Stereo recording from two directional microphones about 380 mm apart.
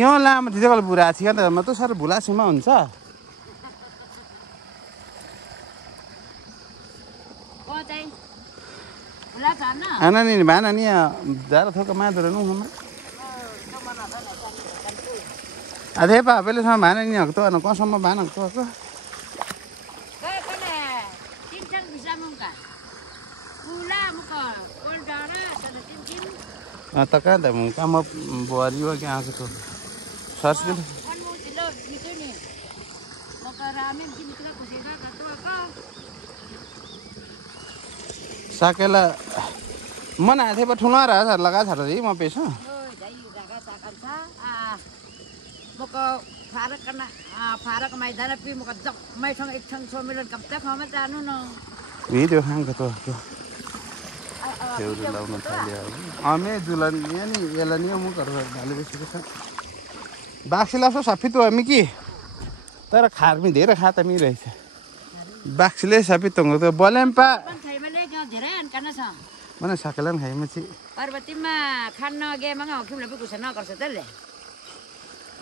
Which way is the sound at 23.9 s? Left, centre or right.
Centre.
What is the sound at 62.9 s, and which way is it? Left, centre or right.
Speech, right.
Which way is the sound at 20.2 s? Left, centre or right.
Centre.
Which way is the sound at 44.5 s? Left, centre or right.
Centre.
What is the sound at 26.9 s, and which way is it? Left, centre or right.
Speech, right.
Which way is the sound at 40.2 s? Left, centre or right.
Centre.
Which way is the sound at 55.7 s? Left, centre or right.
Centre.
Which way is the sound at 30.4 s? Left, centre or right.
Centre.